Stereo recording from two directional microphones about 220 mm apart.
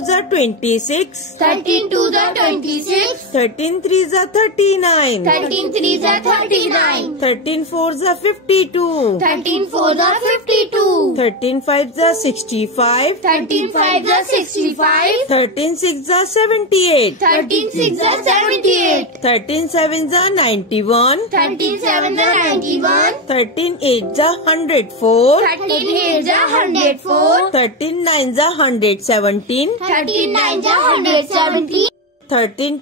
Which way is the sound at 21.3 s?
40° right (ahead or behind).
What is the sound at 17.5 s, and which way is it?
Speech, 30° right (ahead or behind).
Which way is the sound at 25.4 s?
45° right (ahead or behind).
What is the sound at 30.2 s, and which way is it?
Child singing, 30° right (ahead or behind).